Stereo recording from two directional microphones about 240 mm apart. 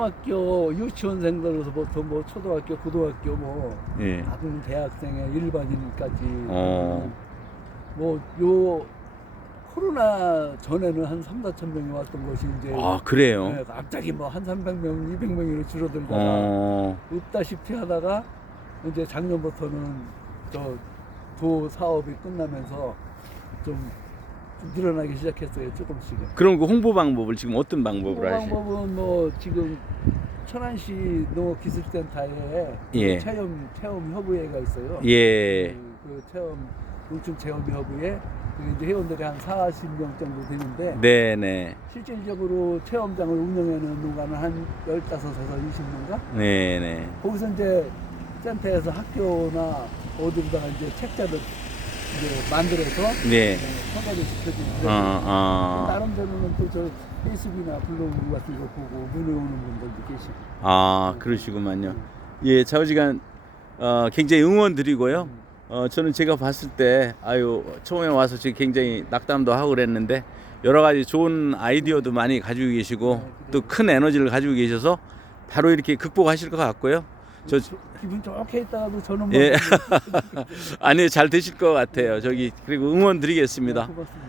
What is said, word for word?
학교 유치원생들로서부터 뭐 초등학교, 고등학교 뭐 예. 아동 대학생의 일반인까지 어. 뭐 요 코로나 전에는 한 삼사천 명이 왔던 것이 이제 아 그래요? 네, 갑자기 뭐 한 삼백 명, 이백 명으로 줄어들다가 어. 없다시피 하다가 이제 작년부터는 저 도 사업이 끝나면서 좀 늘어나기 시작했어요, 조금씩. 그럼 그 홍보 방법을 지금 어떤 방법으로 하시죠? 홍보 방법은 뭐 지금 천안시 농업기술센터에 예. 체험 체험 협의회가 있어요. 예. 그, 그 체험 농촌 체험 협의회 이제 회원들이 한 사십 명 정도 되는데, 네네. 실질적으로 체험장을 운영하는 농가는 한 열다섯에서 이십 명가? 네네. 거기서 이제 센터에서 학교나 어디다가 이제 책자를 이제 만들어서 네. 소개를 시켜주는데, 어, 어. 다른 데는 또 저 페이스북이나 블로그 같은 거 보고 문의 오는 분들도 계시고. 아, 그러시구만요. 음. 예, 좌우지간 어, 굉장히 응원 드리고요. 음. 어, 저는 제가 봤을 때 아유 처음에 와서 지금 굉장히 낙담도 하고 그랬는데 여러 가지 좋은 아이디어도 많이 가지고 계시고 네, 또 큰 에너지를 가지고 계셔서 바로 이렇게 극복하실 것 같고요. 저 기분 좋게 있다가도 저는 뭐 예. 아니 잘 되실 것 같아요. 저기 그리고 응원 드리겠습니다. 네, 고맙습니다.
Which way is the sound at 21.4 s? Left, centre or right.
Centre.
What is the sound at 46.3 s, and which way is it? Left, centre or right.
Speech, centre.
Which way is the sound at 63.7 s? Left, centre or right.
Centre.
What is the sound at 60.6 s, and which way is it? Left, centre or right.
Speech, centre.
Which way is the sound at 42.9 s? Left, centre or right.
Centre.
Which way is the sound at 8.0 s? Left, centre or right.
Centre.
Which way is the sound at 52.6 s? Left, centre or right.
Left.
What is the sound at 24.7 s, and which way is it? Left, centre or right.
Speech, centre.